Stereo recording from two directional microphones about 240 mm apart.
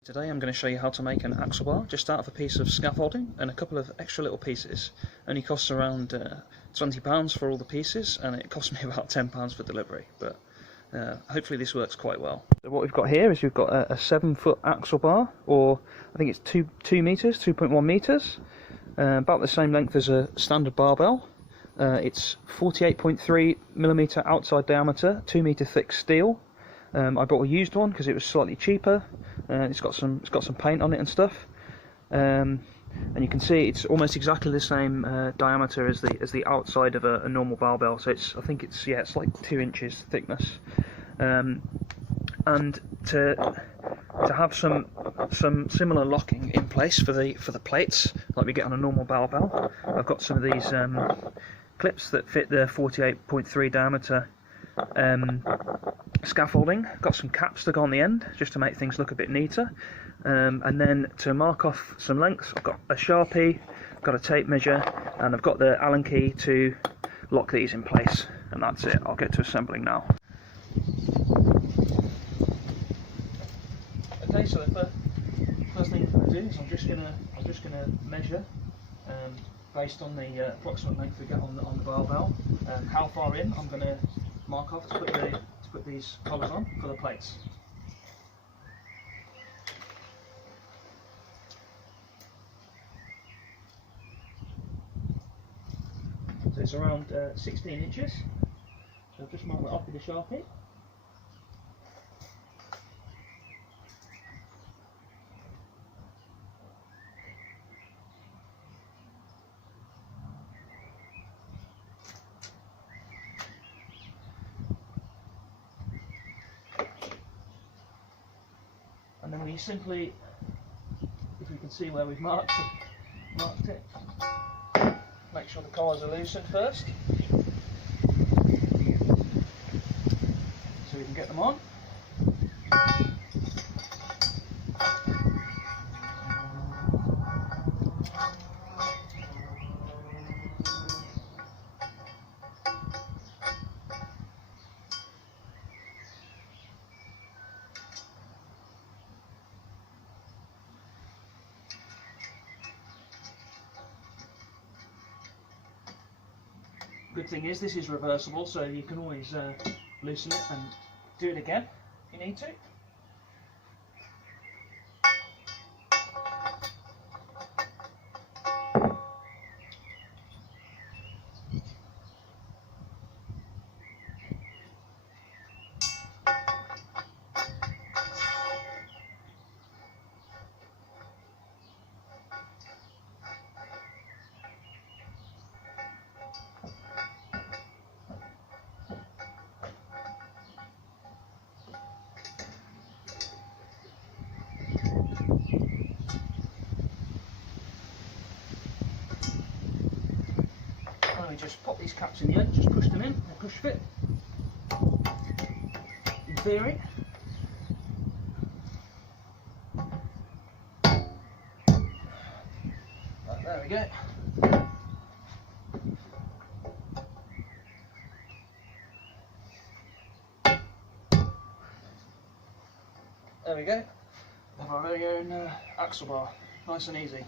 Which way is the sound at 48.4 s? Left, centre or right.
Left.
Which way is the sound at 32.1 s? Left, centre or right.
Left.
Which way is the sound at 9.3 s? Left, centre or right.
Left.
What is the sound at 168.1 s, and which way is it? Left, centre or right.
Music, left.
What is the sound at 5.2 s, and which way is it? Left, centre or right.
Speech, left.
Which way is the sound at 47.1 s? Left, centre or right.
Left.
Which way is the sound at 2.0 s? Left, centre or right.
Left.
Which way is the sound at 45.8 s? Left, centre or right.
Left.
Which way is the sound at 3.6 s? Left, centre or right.
Left.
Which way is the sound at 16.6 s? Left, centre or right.
Left.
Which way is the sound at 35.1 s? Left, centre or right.
Left.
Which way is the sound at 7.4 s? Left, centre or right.
Left.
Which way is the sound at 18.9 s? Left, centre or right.
Left.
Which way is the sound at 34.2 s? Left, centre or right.
Left.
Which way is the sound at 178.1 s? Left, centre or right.
Left.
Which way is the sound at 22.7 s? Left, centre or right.
Left.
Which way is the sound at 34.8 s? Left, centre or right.
Left.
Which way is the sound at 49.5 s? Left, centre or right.
Centre.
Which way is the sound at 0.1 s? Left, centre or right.
Left.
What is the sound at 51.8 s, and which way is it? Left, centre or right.
Speech, left.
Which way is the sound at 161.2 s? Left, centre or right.
Centre.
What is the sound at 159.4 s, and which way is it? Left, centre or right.
Speech, left.